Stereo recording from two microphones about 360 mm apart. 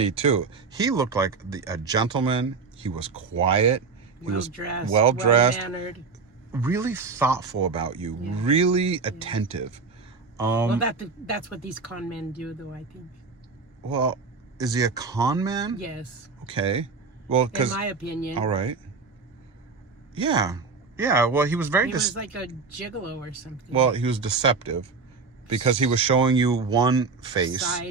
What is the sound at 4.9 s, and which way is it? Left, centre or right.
Speech, centre.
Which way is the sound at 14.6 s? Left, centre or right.
Centre.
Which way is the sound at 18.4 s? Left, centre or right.
Centre.